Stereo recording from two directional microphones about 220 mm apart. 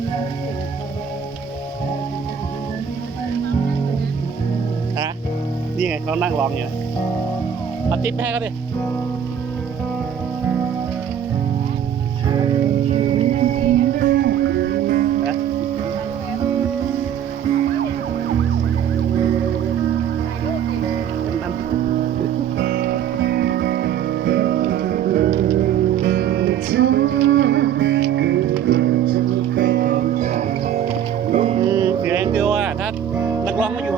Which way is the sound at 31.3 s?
25° right (ahead or behind).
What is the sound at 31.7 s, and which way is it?
Music, 10° right (ahead or behind).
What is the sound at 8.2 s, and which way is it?
Speech, 10° right (ahead or behind).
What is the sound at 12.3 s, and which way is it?
Music, 20° right (ahead or behind).